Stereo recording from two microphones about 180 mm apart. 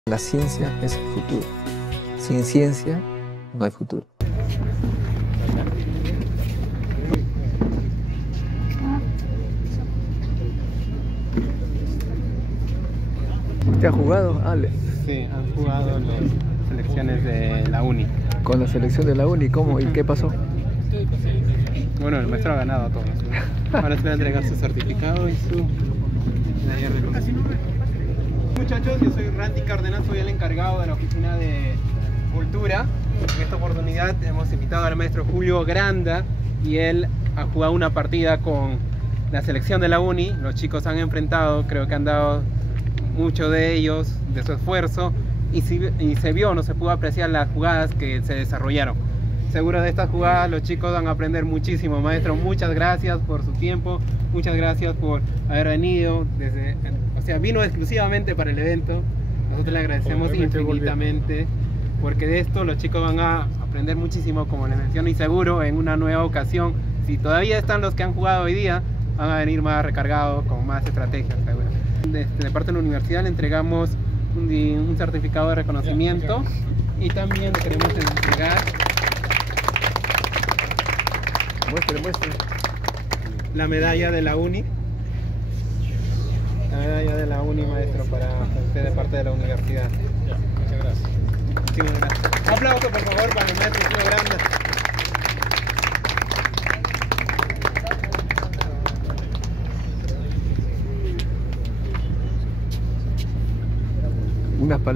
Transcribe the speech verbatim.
La ciencia es el futuro. Sin ciencia no hay futuro. ¿Te has jugado, Ale? Sí, han jugado las selecciones de la uni. ¿Con la selección de la uni? ¿Cómo? ¿Y qué pasó? Bueno, el maestro ha ganado a todos. Ahora se va a entregar su certificado y su medalla de reconocimiento. Muchachos, yo soy Randy Cárdenas, soy el encargado de la oficina de cultura. En esta oportunidad hemos invitado al maestro Julio Granda y él ha jugado una partida con la selección de la uni. Los chicos han enfrentado, creo que han dado mucho de ellos, de su esfuerzo, y, si, y se vio, no se pudo apreciar las jugadas que se desarrollaron. Seguro de estas jugadas los chicos van a aprender muchísimo. Maestro, muchas gracias por su tiempo, muchas gracias por haber venido desde, o sea, vino exclusivamente para el evento. Nosotros le agradecemos infinitamente, porque de esto los chicos van a aprender muchísimo, como les menciono, y seguro en una nueva ocasión, si todavía están los que han jugado hoy día, van a venir más recargados con más estrategias, seguro. De, de parte de la universidad le entregamos un, un certificado de reconocimiento y también le queremos entregar. Muestre, muestre. La medalla de la uni. La medalla de la uni, maestro, para usted de parte de la universidad. Ya, muchas gracias. Muchísimas gracias. Un aplauso, por favor, para el maestro Julio Granda. Unas palabras.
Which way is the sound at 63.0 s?
40° left (ahead or behind).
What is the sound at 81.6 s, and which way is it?
A man's voice, 30° left (ahead or behind).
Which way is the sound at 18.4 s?
5° left (ahead or behind).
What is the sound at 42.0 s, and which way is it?
Speech, 10° left (ahead or behind).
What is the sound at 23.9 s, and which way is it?
Speech, 15° right (ahead or behind).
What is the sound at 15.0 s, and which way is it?
Speech, 25° right (ahead or behind).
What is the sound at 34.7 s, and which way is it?
Speech, centre (ahead or behind).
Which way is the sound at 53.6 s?
35° left (ahead or behind).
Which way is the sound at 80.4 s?
25° left (ahead or behind).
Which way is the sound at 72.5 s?
10° left (ahead or behind).